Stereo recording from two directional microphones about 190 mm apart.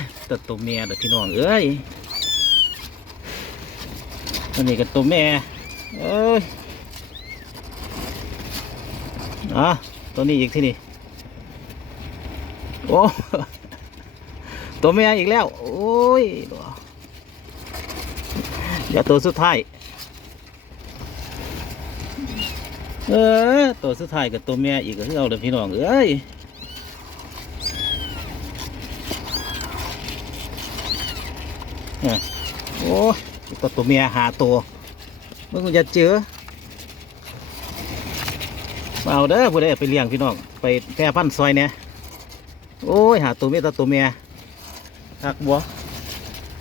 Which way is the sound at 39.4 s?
10° left (ahead or behind).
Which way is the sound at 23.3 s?
10° left (ahead or behind).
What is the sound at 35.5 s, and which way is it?
Speech, 35° left (ahead or behind).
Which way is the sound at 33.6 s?
15° left (ahead or behind).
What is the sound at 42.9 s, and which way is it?
Speech, 25° left (ahead or behind).